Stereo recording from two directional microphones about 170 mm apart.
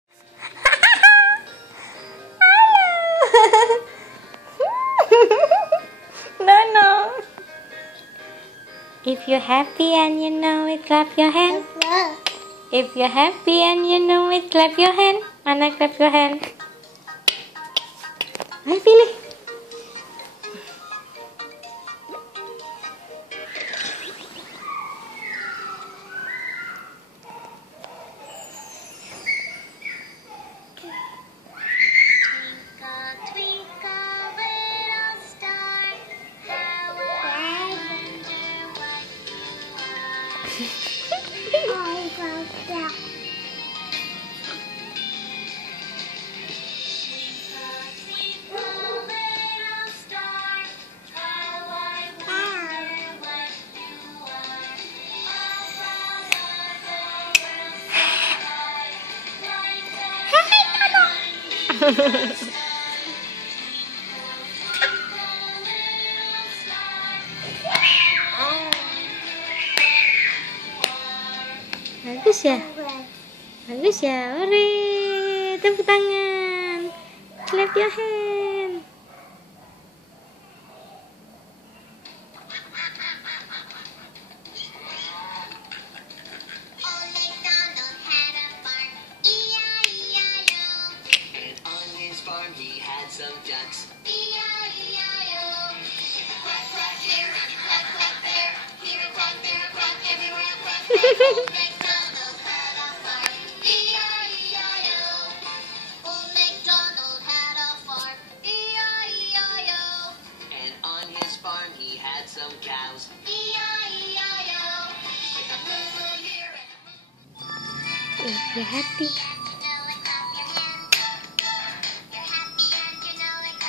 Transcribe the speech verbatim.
No, no. If you're happy and you know it, clap your hand. If you're happy and you know it, clap your hand. Mana clap your hand? Ayo pilih. Bagus ya? Bagus ya? Ore, tepuk tangan. Clap your hand. He had some ducks. E I E I O. Quack, quack here, quack, quack there. Here a quack, there a quack, everywhere a quack. Old MacDonald had a farm. E I E I O. Old MacDonald had a farm. E I E I O. And on his farm he had some cows. E I E I O. With a moo here and if you're happy.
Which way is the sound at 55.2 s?
15° left (ahead or behind).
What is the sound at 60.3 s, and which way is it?
Music, 5° right (ahead or behind).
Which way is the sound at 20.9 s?
40° left (ahead or behind).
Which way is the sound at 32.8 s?
20° left (ahead or behind).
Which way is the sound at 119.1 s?
65° left (ahead or behind).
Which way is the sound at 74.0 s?
Centre (ahead or behind).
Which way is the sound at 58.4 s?
15° left (ahead or behind).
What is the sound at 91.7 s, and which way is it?
Music, 20° left (ahead or behind).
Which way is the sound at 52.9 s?
15° left (ahead or behind).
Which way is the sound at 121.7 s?
50° left (ahead or behind).